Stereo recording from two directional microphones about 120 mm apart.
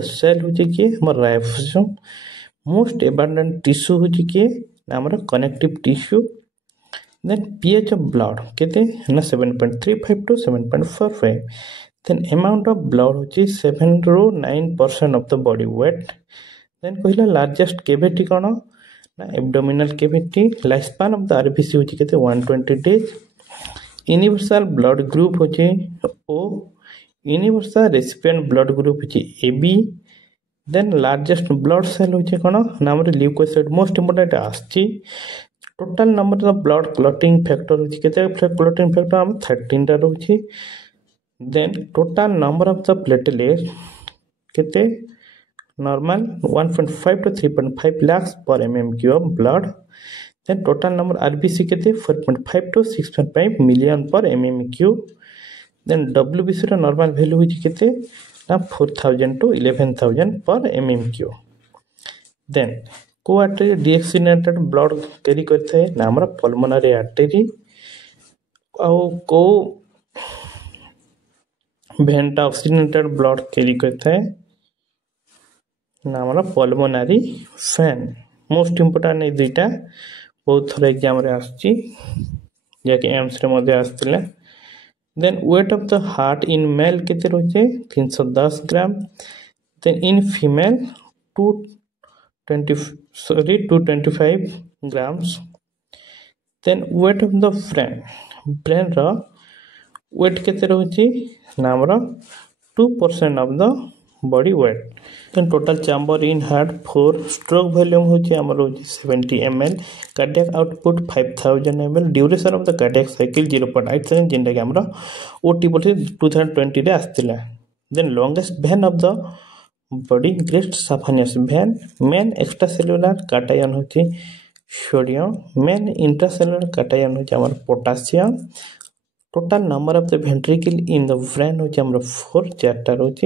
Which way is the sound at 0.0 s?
40° right (ahead or behind).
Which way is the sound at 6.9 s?
40° right (ahead or behind).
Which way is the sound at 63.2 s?
40° right (ahead or behind).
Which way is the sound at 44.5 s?
40° right (ahead or behind).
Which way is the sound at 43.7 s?
20° right (ahead or behind).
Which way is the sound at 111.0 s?
45° right (ahead or behind).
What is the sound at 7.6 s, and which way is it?
Speech, 35° right (ahead or behind).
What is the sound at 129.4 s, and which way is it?
Speech, 40° right (ahead or behind).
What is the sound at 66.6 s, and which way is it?
Speech, 40° right (ahead or behind).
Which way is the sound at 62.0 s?
40° right (ahead or behind).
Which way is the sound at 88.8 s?
35° right (ahead or behind).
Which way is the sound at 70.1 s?
25° right (ahead or behind).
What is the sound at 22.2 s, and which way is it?
Speech, 35° right (ahead or behind).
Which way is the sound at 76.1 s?
40° right (ahead or behind).